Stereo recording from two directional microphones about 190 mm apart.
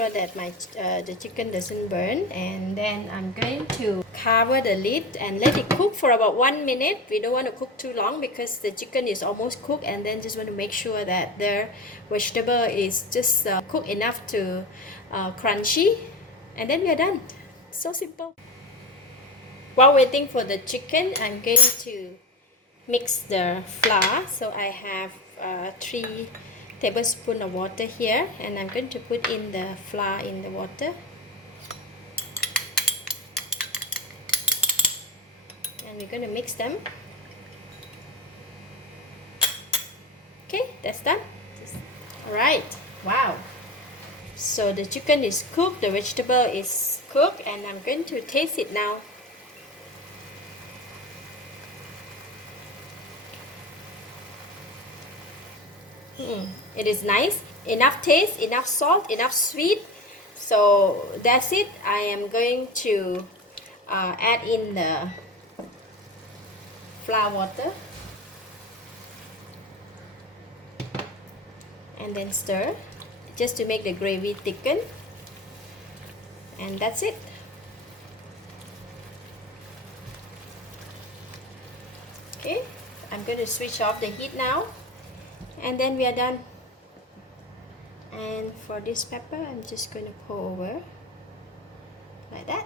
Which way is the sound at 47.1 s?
40° left (ahead or behind).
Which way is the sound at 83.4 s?
40° left (ahead or behind).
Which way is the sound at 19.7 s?
35° left (ahead or behind).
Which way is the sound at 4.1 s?
50° left (ahead or behind).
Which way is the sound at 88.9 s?
45° left (ahead or behind).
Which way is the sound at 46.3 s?
40° left (ahead or behind).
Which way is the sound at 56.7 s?
40° left (ahead or behind).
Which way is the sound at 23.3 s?
35° left (ahead or behind).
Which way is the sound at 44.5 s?
40° left (ahead or behind).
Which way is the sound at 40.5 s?
45° left (ahead or behind).